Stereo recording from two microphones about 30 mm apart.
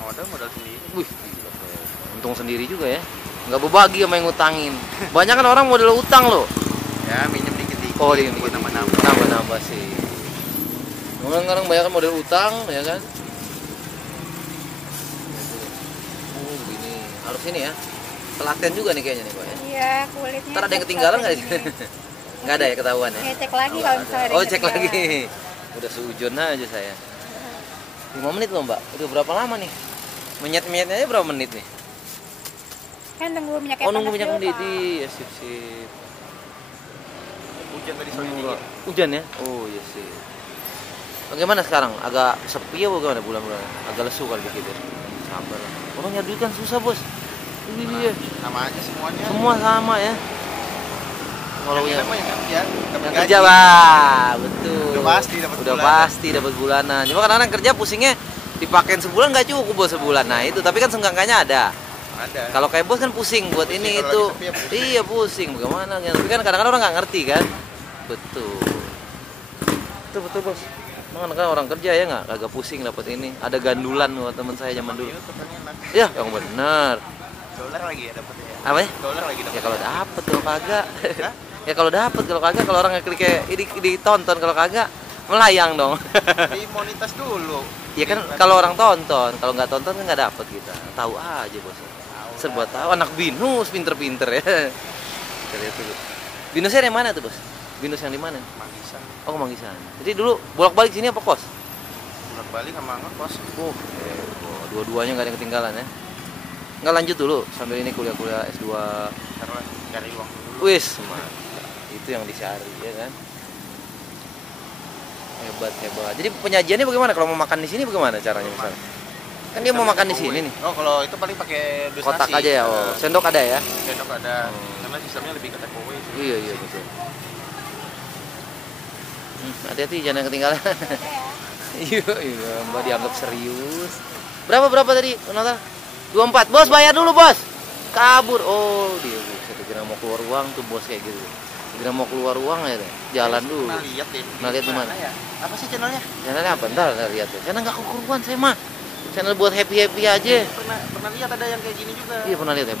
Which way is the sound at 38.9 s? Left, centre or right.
Right.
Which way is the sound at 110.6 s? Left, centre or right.
Centre.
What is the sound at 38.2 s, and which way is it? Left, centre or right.
Speech, right.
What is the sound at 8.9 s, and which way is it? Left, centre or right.
Vehicle, centre.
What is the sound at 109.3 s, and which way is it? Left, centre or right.
Vehicle, centre.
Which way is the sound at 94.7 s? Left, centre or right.
Centre.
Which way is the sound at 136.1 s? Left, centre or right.
Right.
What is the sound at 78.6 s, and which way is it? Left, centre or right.
Speech, centre.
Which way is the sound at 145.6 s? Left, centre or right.
Centre.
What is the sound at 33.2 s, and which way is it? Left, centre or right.
Speech, left.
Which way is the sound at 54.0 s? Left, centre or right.
Centre.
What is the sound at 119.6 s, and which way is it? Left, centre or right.
Speech, centre.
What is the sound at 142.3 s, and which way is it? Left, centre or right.
Speech, centre.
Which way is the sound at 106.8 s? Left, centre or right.
Centre.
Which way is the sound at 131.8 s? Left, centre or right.
Centre.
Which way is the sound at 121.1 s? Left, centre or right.
Centre.